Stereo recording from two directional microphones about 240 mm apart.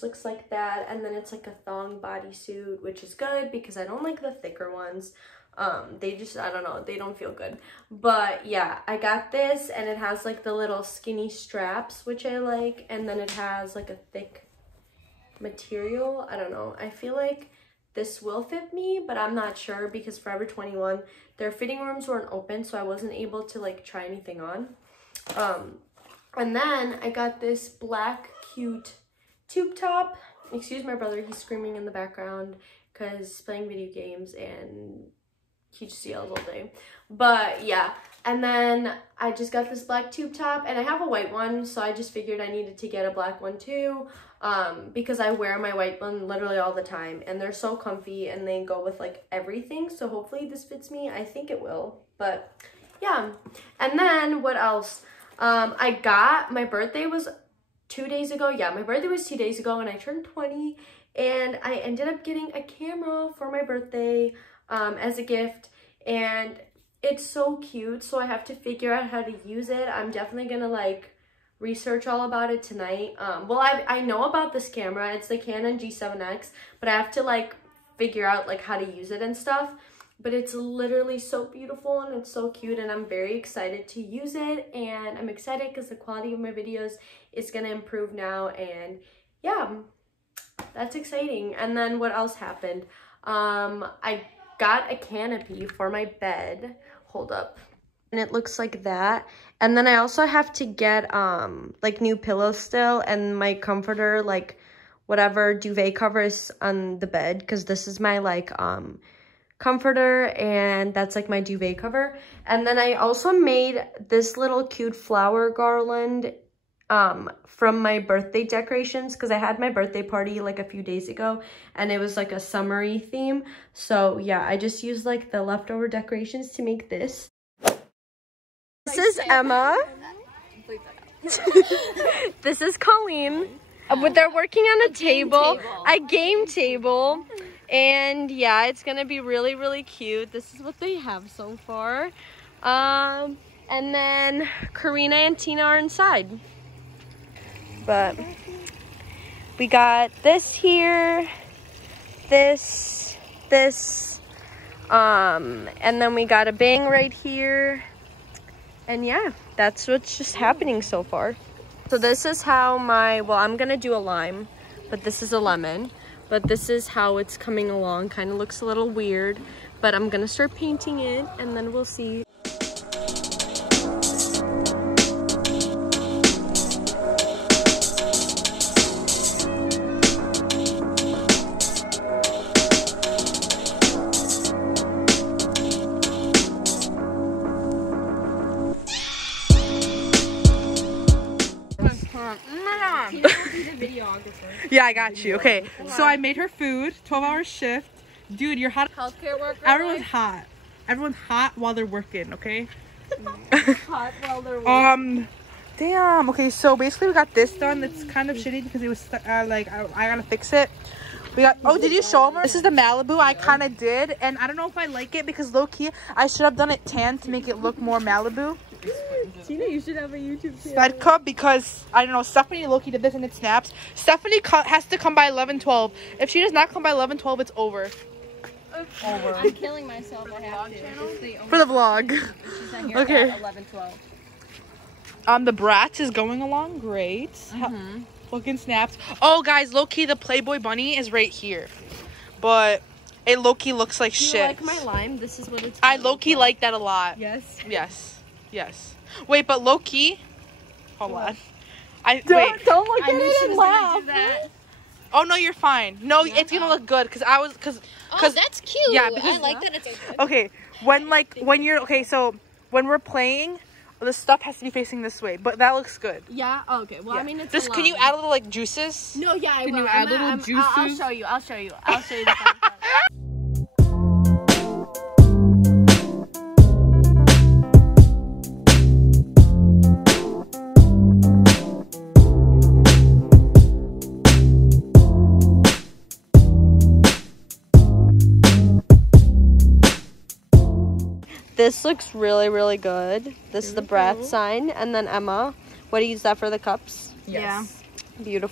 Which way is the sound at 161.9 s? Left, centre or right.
Centre.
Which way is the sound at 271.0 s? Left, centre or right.
Centre.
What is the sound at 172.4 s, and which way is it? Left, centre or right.
Music, centre.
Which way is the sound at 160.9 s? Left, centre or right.
Centre.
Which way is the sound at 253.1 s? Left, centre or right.
Right.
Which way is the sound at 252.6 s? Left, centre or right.
Centre.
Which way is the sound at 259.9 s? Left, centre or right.
Centre.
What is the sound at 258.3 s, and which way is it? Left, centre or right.
A woman's voice, left.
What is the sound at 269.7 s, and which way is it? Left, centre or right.
A woman's voice, left.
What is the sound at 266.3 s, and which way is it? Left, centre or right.
Speech, right.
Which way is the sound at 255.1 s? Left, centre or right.
Centre.